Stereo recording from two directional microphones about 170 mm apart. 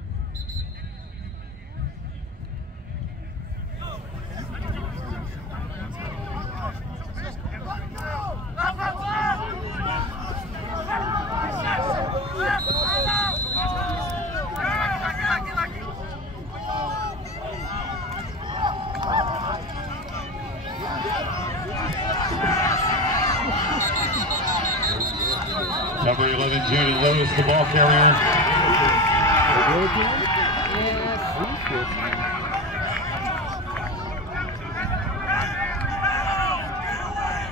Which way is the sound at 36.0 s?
15° left (ahead or behind).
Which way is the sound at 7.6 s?
10° right (ahead or behind).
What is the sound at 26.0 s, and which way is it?
A man's voice, 50° right (ahead or behind).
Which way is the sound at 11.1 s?
20° right (ahead or behind).